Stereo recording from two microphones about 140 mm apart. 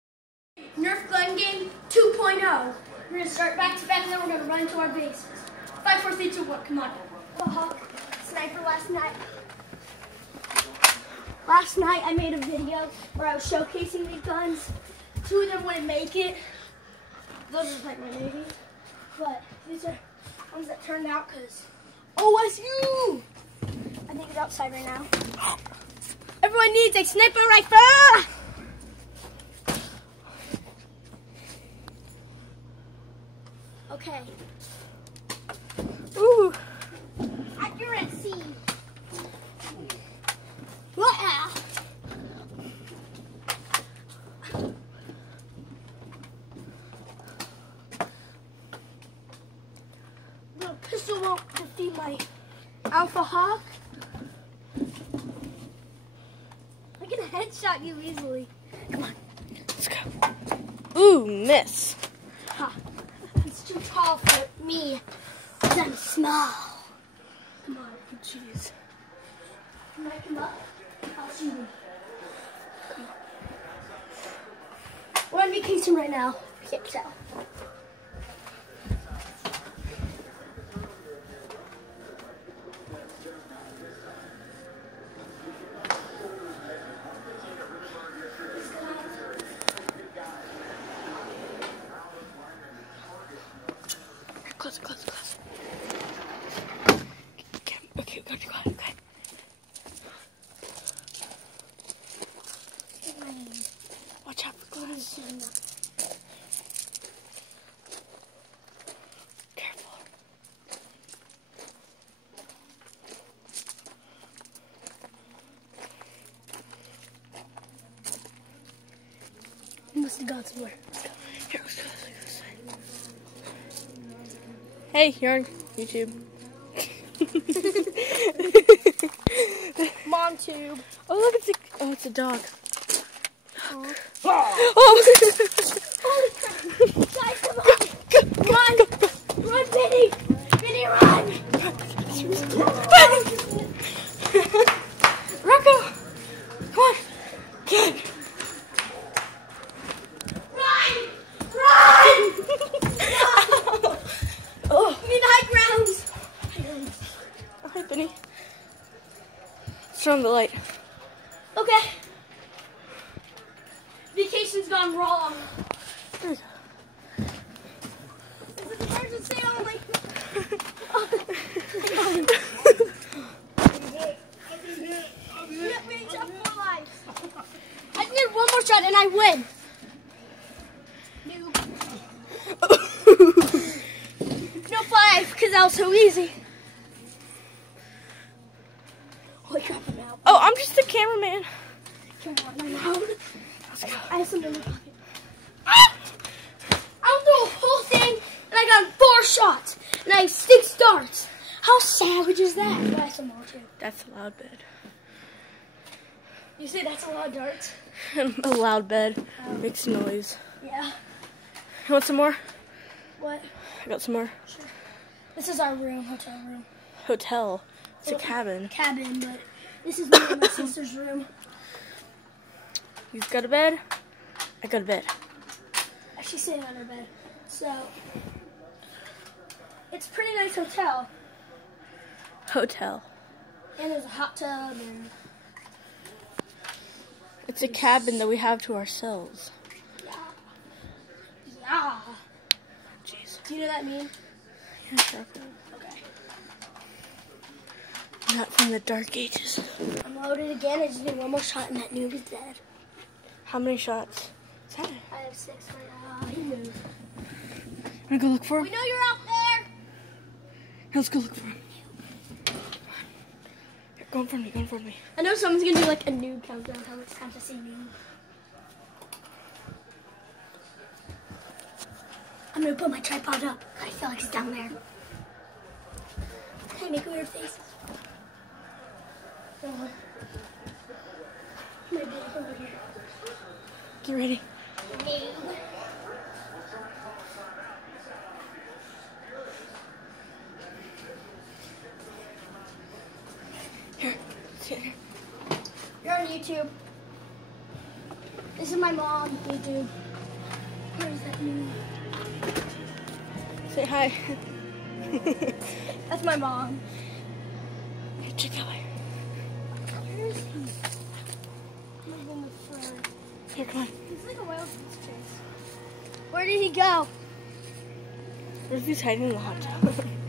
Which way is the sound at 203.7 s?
10° left (ahead or behind).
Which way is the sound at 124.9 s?
55° left (ahead or behind).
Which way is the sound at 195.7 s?
10° left (ahead or behind).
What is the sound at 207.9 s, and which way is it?
Speech, 5° left (ahead or behind).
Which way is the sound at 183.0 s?
15° left (ahead or behind).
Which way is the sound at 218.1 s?
20° right (ahead or behind).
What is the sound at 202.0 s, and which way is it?
Speech, 45° left (ahead or behind).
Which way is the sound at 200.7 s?
25° left (ahead or behind).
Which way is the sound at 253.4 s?
35° left (ahead or behind).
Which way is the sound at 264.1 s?
65° left (ahead or behind).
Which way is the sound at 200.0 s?
10° left (ahead or behind).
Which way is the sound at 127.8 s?
20° left (ahead or behind).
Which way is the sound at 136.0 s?
20° left (ahead or behind).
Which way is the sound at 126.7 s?
40° left (ahead or behind).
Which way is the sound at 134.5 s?
20° left (ahead or behind).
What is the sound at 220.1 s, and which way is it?
Speech, 10° left (ahead or behind).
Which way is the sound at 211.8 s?
15° left (ahead or behind).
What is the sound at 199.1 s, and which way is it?
A woman's voice, 30° left (ahead or behind).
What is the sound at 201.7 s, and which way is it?
A woman's voice, 25° left (ahead or behind).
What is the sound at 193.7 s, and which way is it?
Speech, 15° left (ahead or behind).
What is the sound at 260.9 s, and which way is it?
Speech, 65° left (ahead or behind).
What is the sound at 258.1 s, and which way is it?
Speech, 60° left (ahead or behind).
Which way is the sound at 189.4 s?
15° right (ahead or behind).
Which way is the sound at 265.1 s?
Centre (ahead or behind).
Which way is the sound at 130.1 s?
15° right (ahead or behind).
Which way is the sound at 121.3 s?
55° left (ahead or behind).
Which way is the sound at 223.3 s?
15° left (ahead or behind).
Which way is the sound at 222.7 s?
15° left (ahead or behind).